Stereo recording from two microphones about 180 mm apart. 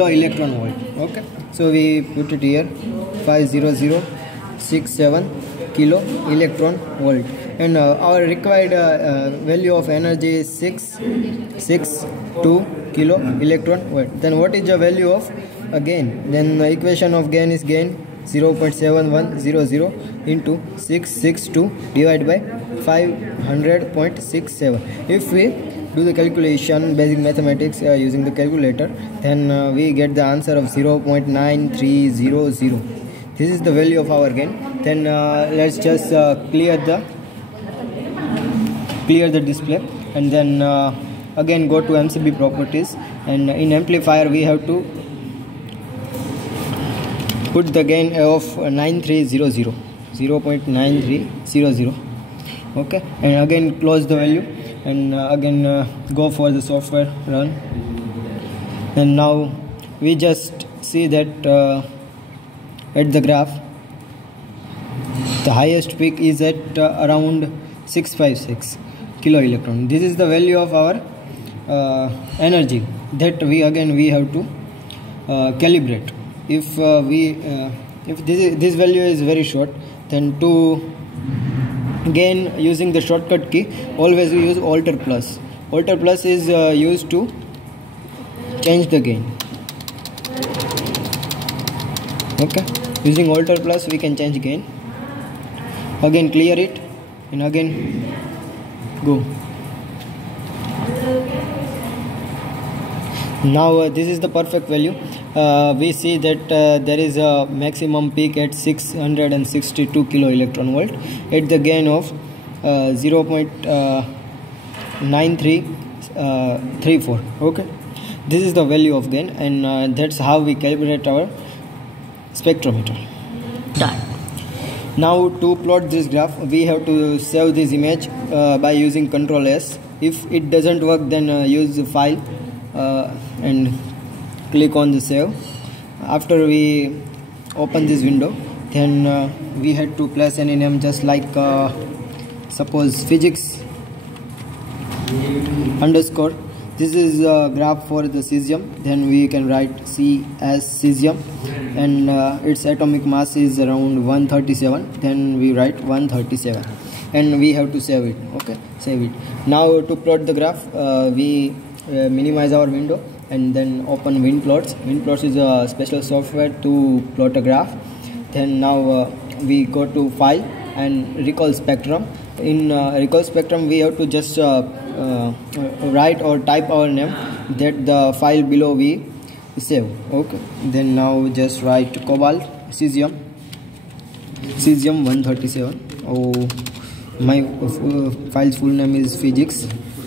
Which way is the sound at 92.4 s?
40° left (ahead or behind).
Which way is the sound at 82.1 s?
45° left (ahead or behind).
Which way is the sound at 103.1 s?
45° left (ahead or behind).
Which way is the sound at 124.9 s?
40° left (ahead or behind).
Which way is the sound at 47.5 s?
50° left (ahead or behind).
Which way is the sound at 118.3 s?
40° left (ahead or behind).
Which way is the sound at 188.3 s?
55° left (ahead or behind).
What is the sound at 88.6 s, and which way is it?
Speech, 55° left (ahead or behind).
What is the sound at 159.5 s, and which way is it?
Speech, 50° left (ahead or behind).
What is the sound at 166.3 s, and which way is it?
A man's voice, 50° left (ahead or behind).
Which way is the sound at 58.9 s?
50° left (ahead or behind).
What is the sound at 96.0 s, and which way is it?
A man's voice, 50° left (ahead or behind).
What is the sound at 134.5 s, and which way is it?
A man's voice, 30° left (ahead or behind).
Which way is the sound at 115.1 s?
45° left (ahead or behind).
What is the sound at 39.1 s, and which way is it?
A man's voice, 60° left (ahead or behind).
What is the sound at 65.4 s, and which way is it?
Speech, 50° left (ahead or behind).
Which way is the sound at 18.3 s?
75° left (ahead or behind).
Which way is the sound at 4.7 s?
90° left.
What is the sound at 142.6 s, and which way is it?
Speech, 55° left (ahead or behind).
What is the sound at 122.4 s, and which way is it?
A man's voice, 45° left (ahead or behind).